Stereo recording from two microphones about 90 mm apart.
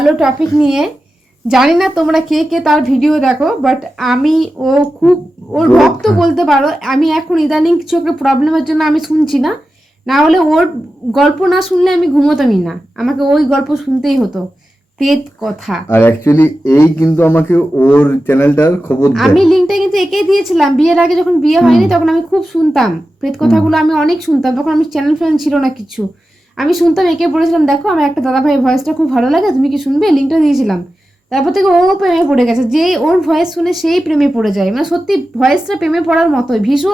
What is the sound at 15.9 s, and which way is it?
Speech, 25° left (ahead or behind).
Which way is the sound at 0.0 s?
5° right (ahead or behind).